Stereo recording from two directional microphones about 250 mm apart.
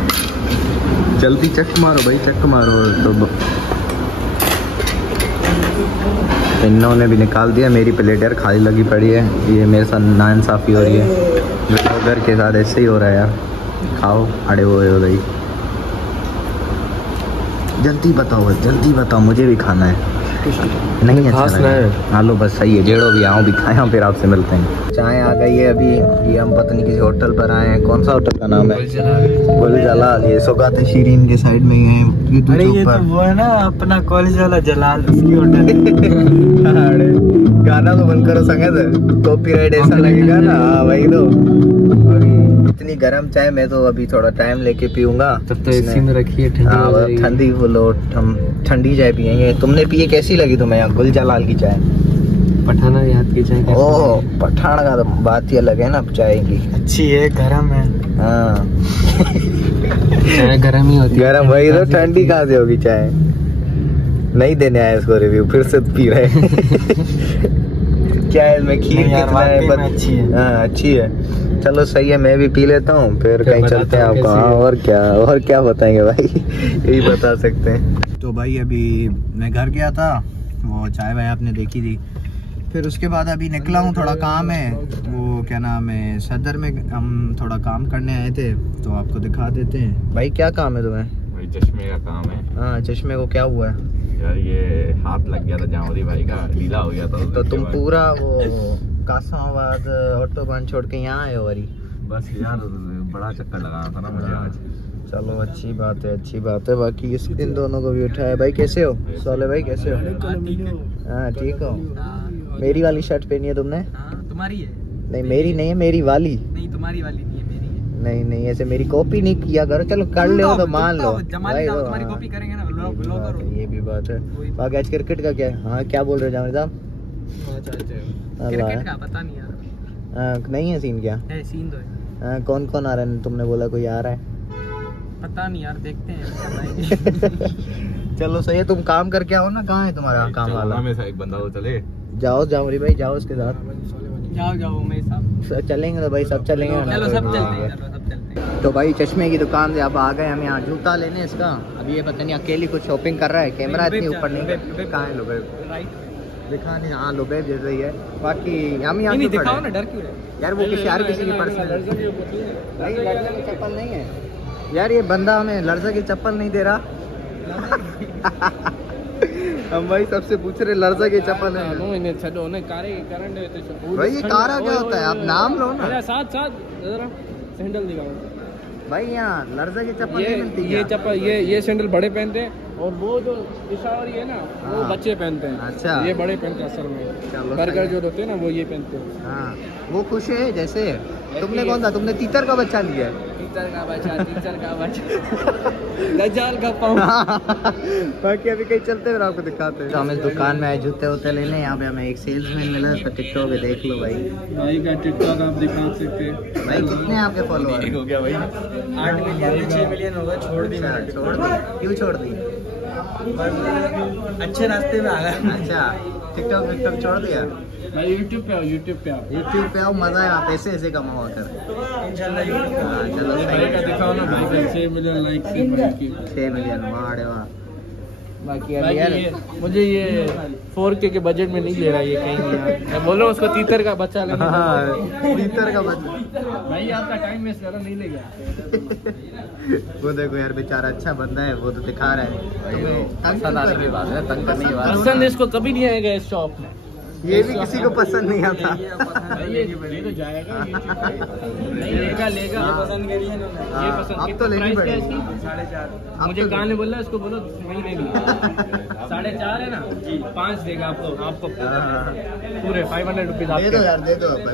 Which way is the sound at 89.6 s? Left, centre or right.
Centre.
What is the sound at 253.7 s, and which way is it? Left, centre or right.
Speech, centre.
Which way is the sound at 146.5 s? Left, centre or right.
Right.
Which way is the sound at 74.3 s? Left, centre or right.
Right.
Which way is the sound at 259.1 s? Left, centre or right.
Centre.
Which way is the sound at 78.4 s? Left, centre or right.
Centre.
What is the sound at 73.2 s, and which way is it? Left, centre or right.
Speech, centre.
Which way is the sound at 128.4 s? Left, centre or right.
Centre.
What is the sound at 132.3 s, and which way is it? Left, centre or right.
Speech, centre.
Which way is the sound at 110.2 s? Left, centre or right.
Centre.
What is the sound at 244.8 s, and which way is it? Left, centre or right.
Speech, centre.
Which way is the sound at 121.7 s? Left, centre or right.
Centre.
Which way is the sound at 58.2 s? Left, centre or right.
Centre.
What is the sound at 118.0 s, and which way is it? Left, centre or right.
Speech, centre.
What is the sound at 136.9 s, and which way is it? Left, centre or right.
Speech, centre.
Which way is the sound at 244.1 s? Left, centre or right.
Centre.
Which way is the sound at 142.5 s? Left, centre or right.
Right.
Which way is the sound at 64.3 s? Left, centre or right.
Centre.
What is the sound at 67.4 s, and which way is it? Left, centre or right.
Vehicle, centre.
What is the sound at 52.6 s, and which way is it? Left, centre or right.
Speech, right.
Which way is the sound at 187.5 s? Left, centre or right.
Right.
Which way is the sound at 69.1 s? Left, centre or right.
Centre.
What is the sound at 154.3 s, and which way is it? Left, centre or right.
Speech, centre.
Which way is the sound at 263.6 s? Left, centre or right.
Centre.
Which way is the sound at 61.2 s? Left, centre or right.
Centre.